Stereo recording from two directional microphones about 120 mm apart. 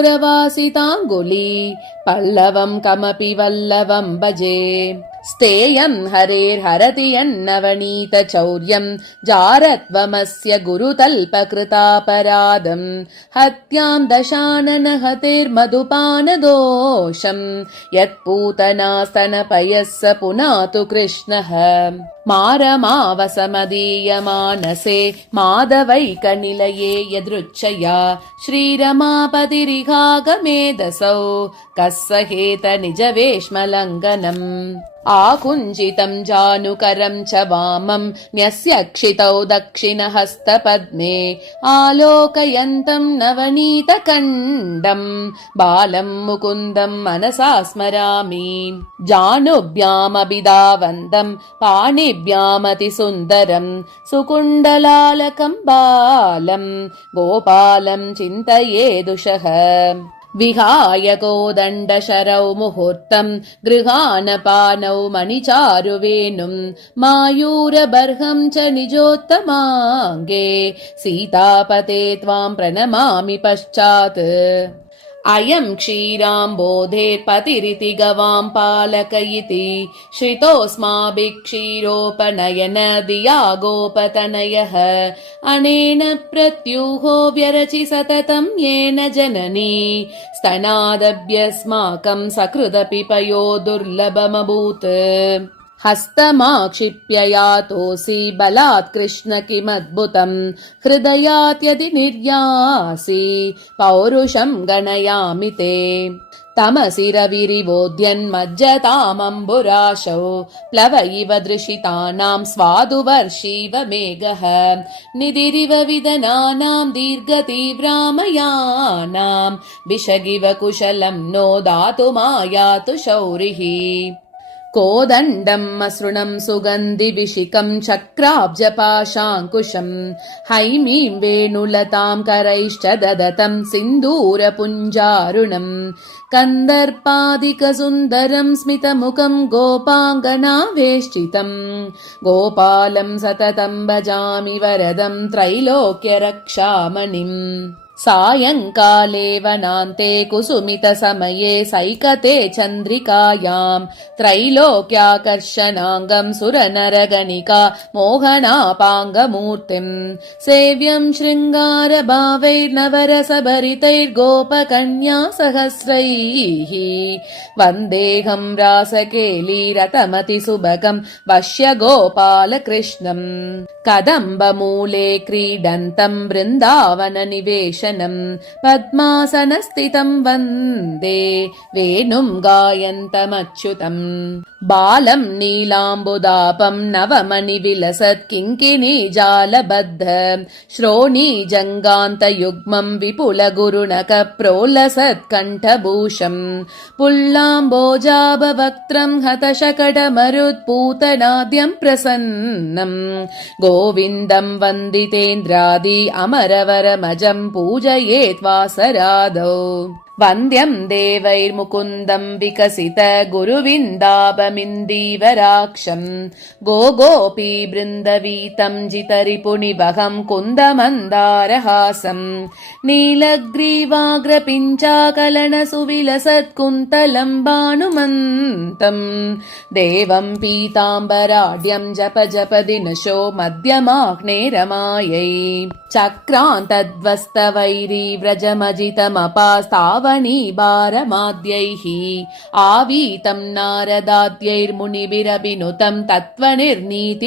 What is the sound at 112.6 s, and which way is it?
Speech, 35° left (ahead or behind).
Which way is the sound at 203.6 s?
35° left (ahead or behind).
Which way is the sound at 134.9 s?
35° left (ahead or behind).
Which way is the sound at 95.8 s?
40° left (ahead or behind).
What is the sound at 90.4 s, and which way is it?
Music, 50° left (ahead or behind).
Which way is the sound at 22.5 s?
35° left (ahead or behind).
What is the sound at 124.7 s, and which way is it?
Speech, 35° left (ahead or behind).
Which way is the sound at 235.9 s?
35° left (ahead or behind).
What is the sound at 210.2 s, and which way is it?
Music, 25° left (ahead or behind).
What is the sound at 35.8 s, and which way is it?
Music, 40° left (ahead or behind).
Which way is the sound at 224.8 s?
20° left (ahead or behind).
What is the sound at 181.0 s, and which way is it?
Music, 45° left (ahead or behind).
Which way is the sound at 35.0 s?
30° left (ahead or behind).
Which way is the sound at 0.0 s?
35° left (ahead or behind).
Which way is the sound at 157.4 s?
35° left (ahead or behind).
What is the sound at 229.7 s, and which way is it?
Music, 25° left (ahead or behind).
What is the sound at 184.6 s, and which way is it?
Music, 35° left (ahead or behind).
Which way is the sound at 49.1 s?
35° left (ahead or behind).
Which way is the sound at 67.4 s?
35° left (ahead or behind).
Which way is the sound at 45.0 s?
30° left (ahead or behind).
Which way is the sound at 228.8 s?
15° left (ahead or behind).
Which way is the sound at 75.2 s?
55° left (ahead or behind).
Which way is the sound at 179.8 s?
30° left (ahead or behind).